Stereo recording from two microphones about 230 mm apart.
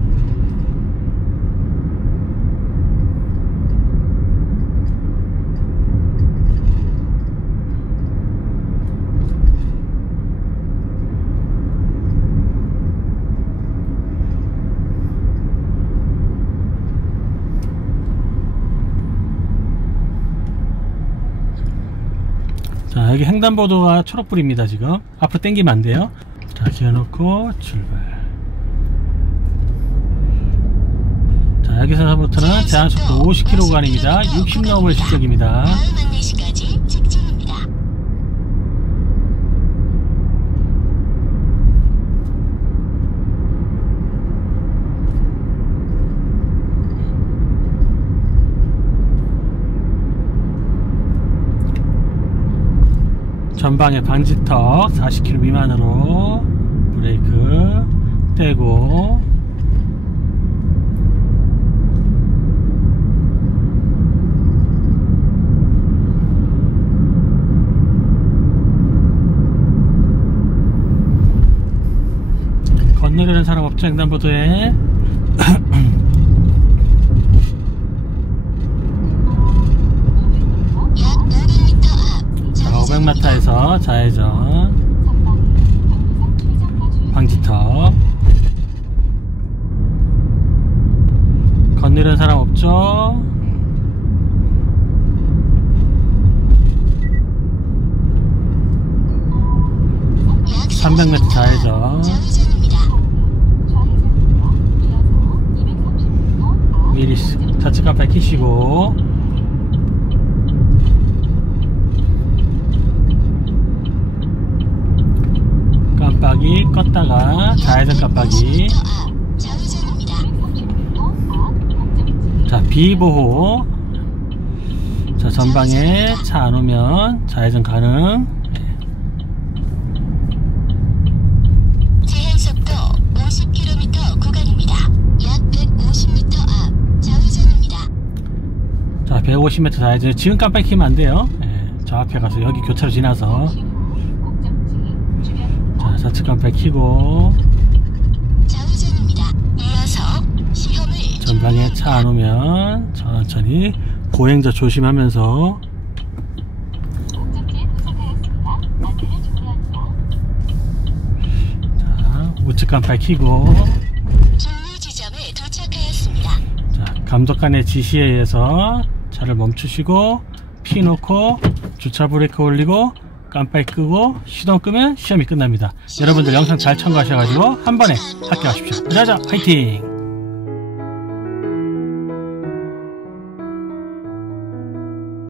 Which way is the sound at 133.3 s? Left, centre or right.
Centre.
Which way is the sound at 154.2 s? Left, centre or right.
Right.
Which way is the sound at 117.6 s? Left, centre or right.
Centre.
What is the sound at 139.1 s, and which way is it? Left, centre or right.
Speech, right.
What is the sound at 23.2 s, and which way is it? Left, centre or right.
Speech, right.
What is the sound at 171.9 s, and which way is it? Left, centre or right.
Speech, right.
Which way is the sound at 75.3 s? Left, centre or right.
Right.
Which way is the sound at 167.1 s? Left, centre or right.
Right.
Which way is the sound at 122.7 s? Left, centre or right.
Right.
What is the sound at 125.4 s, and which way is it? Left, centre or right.
Speech, centre.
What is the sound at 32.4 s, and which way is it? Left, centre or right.
Speech, centre.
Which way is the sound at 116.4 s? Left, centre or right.
Right.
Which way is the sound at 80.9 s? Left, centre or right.
Centre.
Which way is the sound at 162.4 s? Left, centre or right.
Right.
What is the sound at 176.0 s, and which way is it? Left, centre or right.
Speech, centre.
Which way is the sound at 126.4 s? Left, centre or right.
Right.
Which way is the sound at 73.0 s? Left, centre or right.
Right.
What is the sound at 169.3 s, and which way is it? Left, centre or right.
Speech, right.